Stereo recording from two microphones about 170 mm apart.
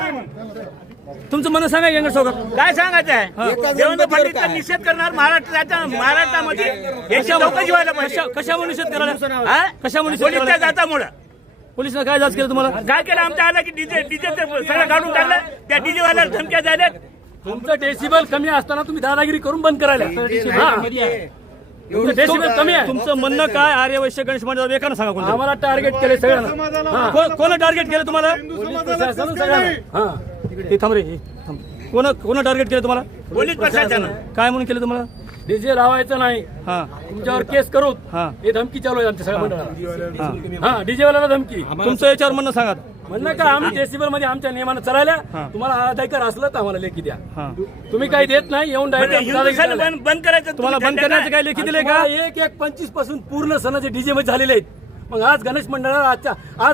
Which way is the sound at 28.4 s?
90° right.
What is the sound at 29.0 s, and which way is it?
A man's voice, 15° right (ahead or behind).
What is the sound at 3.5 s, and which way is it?
Speech, 35° left (ahead or behind).